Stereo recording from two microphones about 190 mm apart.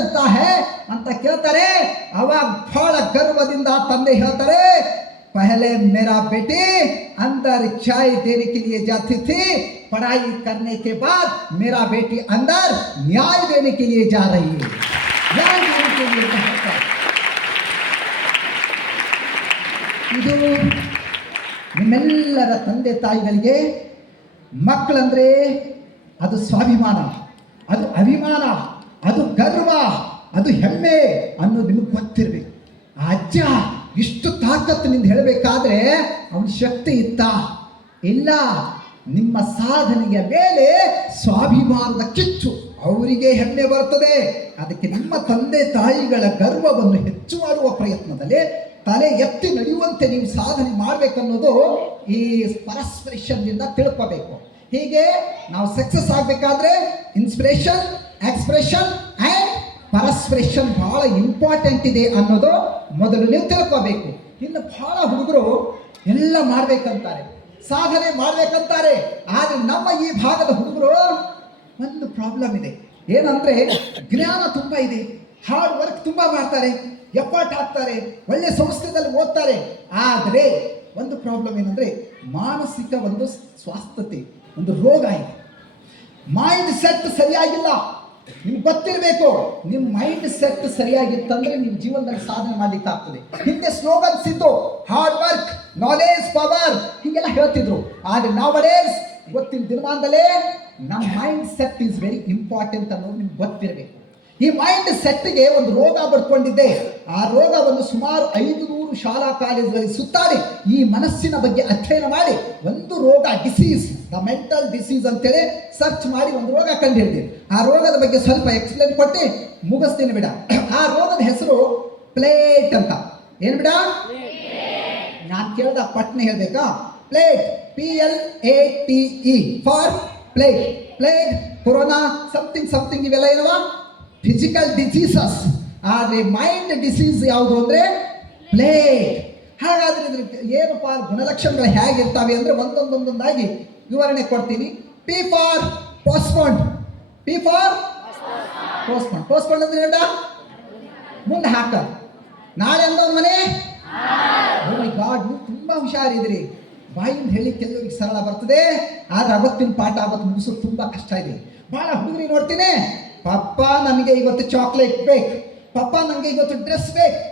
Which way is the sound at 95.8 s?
5° right (ahead or behind).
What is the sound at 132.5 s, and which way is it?
Speech, 45° right (ahead or behind).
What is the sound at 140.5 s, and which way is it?
Speech, 50° right (ahead or behind).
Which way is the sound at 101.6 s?
40° right (ahead or behind).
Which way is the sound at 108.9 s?
50° right (ahead or behind).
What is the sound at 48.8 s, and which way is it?
Speech, 50° right (ahead or behind).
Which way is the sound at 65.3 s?
50° right (ahead or behind).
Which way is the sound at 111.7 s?
50° right (ahead or behind).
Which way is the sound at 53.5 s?
45° right (ahead or behind).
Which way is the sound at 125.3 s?
50° right (ahead or behind).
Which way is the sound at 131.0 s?
50° right (ahead or behind).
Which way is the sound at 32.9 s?
50° right (ahead or behind).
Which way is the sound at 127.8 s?
50° right (ahead or behind).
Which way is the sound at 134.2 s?
50° right (ahead or behind).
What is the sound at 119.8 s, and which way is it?
Speech, 50° right (ahead or behind).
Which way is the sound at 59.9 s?
50° right (ahead or behind).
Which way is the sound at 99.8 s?
25° right (ahead or behind).